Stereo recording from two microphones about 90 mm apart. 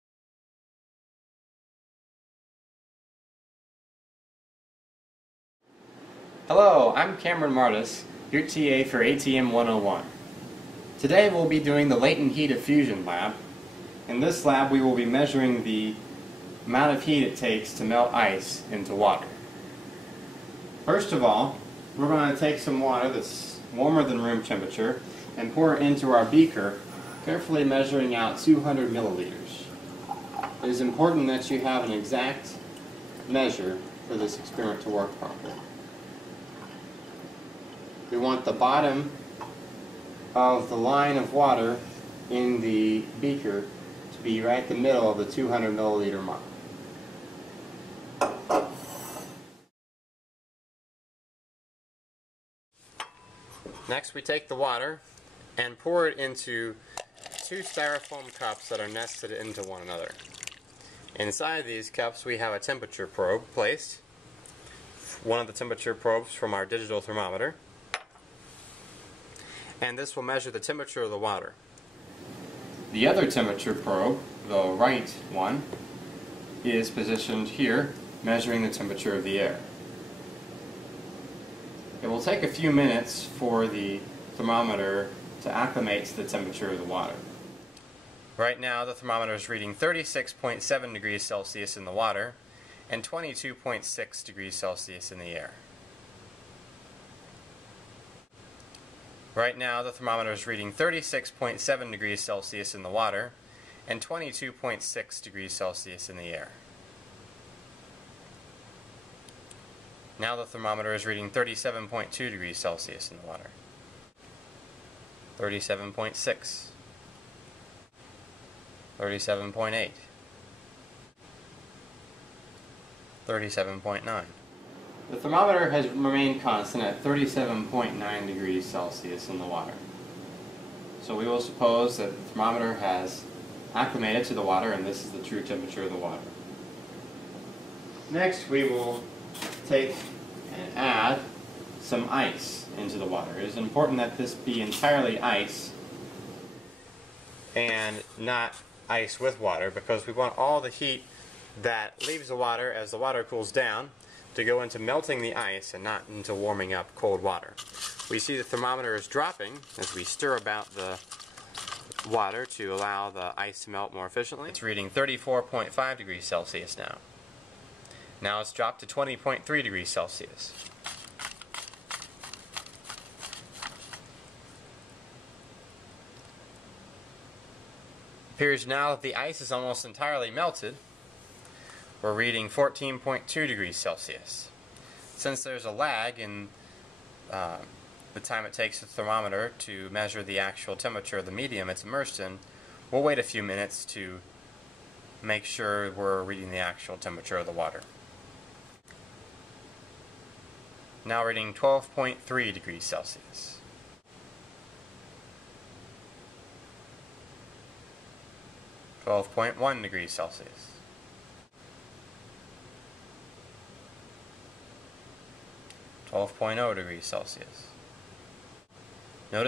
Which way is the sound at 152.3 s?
25° left (ahead or behind).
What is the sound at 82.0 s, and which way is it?
Speech, 5° right (ahead or behind).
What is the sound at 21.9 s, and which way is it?
Speech, 10° right (ahead or behind).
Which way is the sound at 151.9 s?
Centre (ahead or behind).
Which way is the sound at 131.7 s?
5° right (ahead or behind).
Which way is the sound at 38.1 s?
5° right (ahead or behind).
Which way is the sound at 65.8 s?
20° left (ahead or behind).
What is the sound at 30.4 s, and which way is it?
Speech, 5° right (ahead or behind).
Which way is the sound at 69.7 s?
30° left (ahead or behind).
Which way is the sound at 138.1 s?
5° right (ahead or behind).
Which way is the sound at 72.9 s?
5° right (ahead or behind).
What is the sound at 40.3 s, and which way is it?
Speech, 5° right (ahead or behind).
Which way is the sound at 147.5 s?
10° left (ahead or behind).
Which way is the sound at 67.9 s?
5° left (ahead or behind).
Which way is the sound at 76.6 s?
5° right (ahead or behind).